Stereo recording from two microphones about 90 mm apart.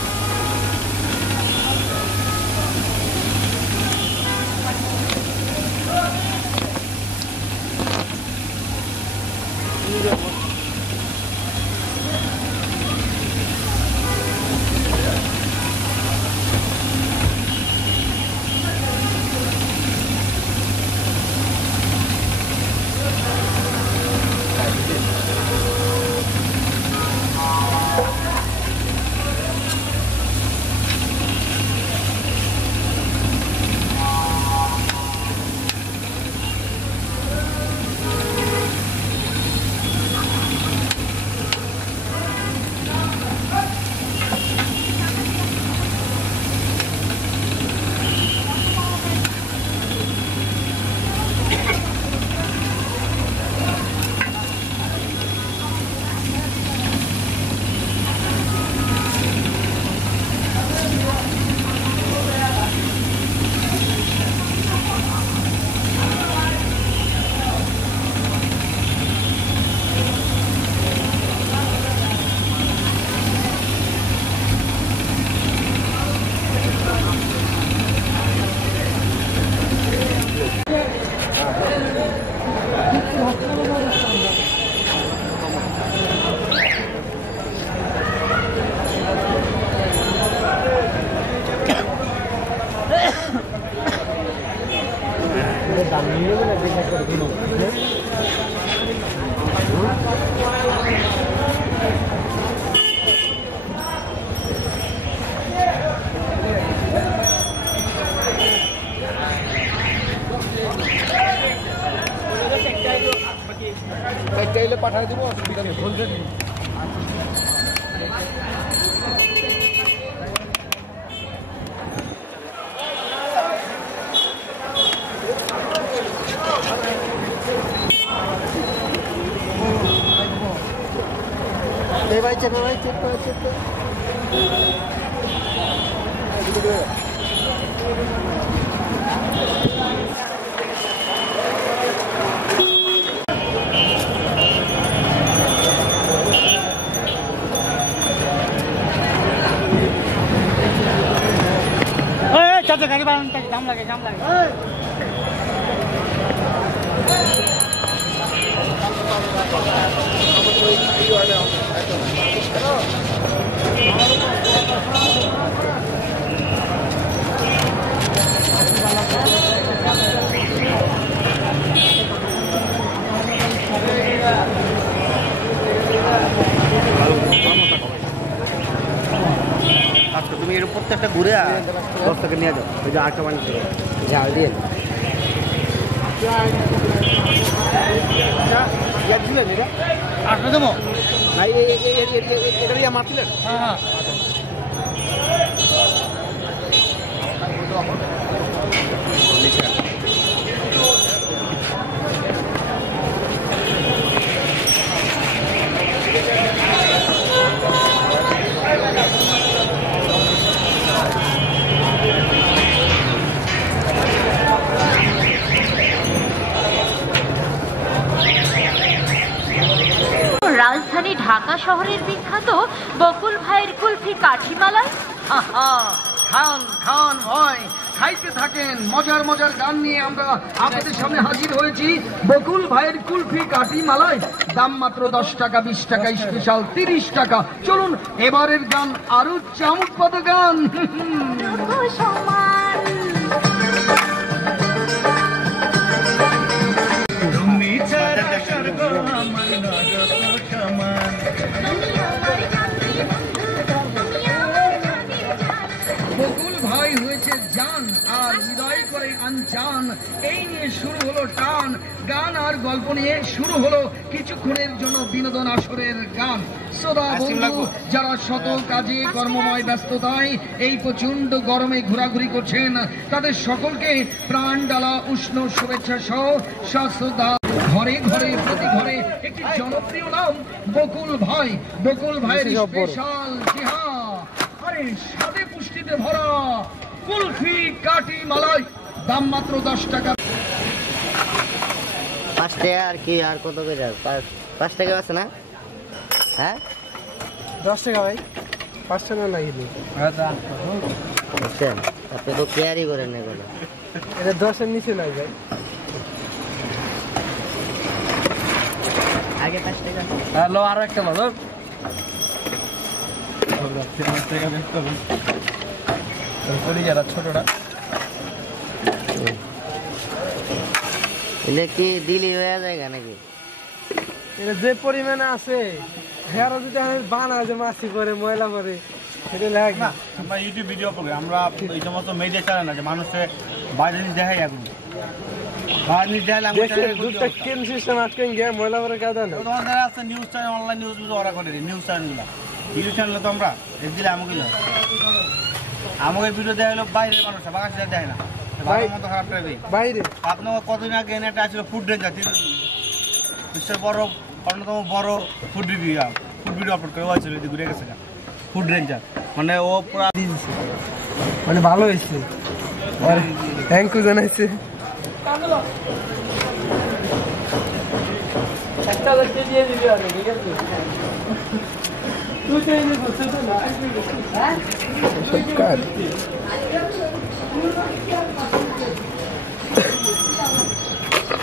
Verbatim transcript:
পাঠাই দেবো অসুবিধা নেই বলতে নেই ভাই চেপে ভাই চেপে চেপে चल गाड़ी बाहर जाम लगे जाम लगे তুমি এর প্রত্যেকটা ঘুরে দশ টাকা নিয়ে যাও ওই যে আটটা বানিয়ে দেবে ঝাল দিয়ে ছিলেন এটা আটটা দেবো না এটা দিয়ে মারছিলেন হ্যাঁ হ্যাঁ রাজধানী ঢাকা শহরের বিখ্যাত বকুল ভাইয়ের কুলফি কাঠিমালাই। আহা, খান খান ভাই, খাইতে থাকেন। মজার মজার গান নিয়ে আমরা আপনাদের সামনে হাজির হয়েছি। বকুল ভাইয়ের কুলফি কাঠিমালাই, দাম মাত্র দশ টাকা, বিশ টাকা, স্পেশাল তিরিশ টাকা। চলুন এবারের গান আরো চমকপ্রদ গান। বকুল ভাই হয়েছে জান আর হৃদয় করে আনচান, এই নিয়ে শুরু হলো টান। গান আর গল্প নিয়ে শুরু হলো কিছুক্ষণের জন্য বিনোদন আসরের গান। শ্রোতা বন্ধু যারা শত কাজে কর্মময় ব্যস্ততায় এই প্রচন্ড গরমে ঘোরাঘুরি করছেন, তাদের সকলকে প্রাণ ডালা উষ্ণ শুভেচ্ছা সহ সশ্রদ্ধা। ঘরে ঘরে প্রতি ঘরে একটি জনপ্রিয় নাম বকুল ভাই। বকুল ভাইয়ের স্পেশাল জিহা আরে স্বাদে পুষ্টিতে ভরা কুলফি কাঠিমালাই, দাম মাত্র দশ টাকা। পাঁচ টাকা আর কি, আর কত করে? পাঁচ টাকা আছে না? হ্যাঁ দশ টাকা ভাই, পাঁচ টাকা লাগিয়ে বুঝছেন? আপনি তো কেয়ারই করেন না এগুলো। এটা দশের নিচে নাই ভাই। আগে পাঁচ টাকা লো, আরো একটা ভালো। ছোটটা এটা কি দিলি হয়ে যায় নাকি? এটা যে পরিমাণে আছে বানা যে মাছি করে ময়লা করে সেটা লাগে না। আমরা ইউটিউব ভিডিও করি, আমরা এই সমস্ত মেয়েদের চালাই না যে মানুষের বাইরে দেখাই। এখন ময়লা করে আছে নিউজ চ্যানেল, অনলাইন নিউজ ওরা করে নিউজ চ্যানেল, ইউটিউব চ্যানেল তো আমরা দিলে আমাকে আমাকে ভিডিও দেওয়া হলো বাইরের মানুষ, বাংলাদেশে দেয় না। খারাপ লাগবে বাইরে। আপনার কতদিন আগে একটা আসছিল ফুড রেঞ্জার, বিশ্বের বড় অন্যতম বড় food review food video upload করে হয়েছিল, ঘুরে গেছে ফুড রেঞ্জার। মানে ও পুরা মানে ভালো হয়েছে, থ্যাংক ইউ জানাইছে।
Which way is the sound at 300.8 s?
20° left (ahead or behind).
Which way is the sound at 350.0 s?
20° right (ahead or behind).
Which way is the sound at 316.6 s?
20° right (ahead or behind).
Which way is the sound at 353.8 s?
15° right (ahead or behind).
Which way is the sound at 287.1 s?
15° left (ahead or behind).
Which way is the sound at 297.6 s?
20° left (ahead or behind).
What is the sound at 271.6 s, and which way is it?
A man's voice, 20° left (ahead or behind).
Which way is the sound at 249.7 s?
20° right (ahead or behind).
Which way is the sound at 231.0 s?
15° right (ahead or behind).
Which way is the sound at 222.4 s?
5° left (ahead or behind).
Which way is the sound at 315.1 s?
15° right (ahead or behind).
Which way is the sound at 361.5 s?
20° left (ahead or behind).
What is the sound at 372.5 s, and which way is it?
Speech, 15° left (ahead or behind).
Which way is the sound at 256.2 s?
20° right (ahead or behind).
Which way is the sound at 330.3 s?
20° right (ahead or behind).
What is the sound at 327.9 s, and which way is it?
Speech, 40° left (ahead or behind).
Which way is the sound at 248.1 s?
20° left (ahead or behind).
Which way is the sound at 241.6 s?
15° left (ahead or behind).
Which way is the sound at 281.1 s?
15° left (ahead or behind).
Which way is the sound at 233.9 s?
20° right (ahead or behind).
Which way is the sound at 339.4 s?
20° right (ahead or behind).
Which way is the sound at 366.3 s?
20° left (ahead or behind).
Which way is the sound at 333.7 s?
20° right (ahead or behind).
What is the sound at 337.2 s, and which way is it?
Speech, 20° left (ahead or behind).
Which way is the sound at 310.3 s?
20° right (ahead or behind).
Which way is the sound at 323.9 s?
20° left (ahead or behind).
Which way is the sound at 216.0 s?
20° right (ahead or behind).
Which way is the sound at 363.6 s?
15° left (ahead or behind).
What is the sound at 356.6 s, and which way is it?
Speech, 10° right (ahead or behind).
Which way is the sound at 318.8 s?
20° right (ahead or behind).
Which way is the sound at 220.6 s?
Centre (ahead or behind).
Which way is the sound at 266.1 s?
20° left (ahead or behind).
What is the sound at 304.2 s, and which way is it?
Speech, 20° left (ahead or behind).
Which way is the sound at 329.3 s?
20° left (ahead or behind).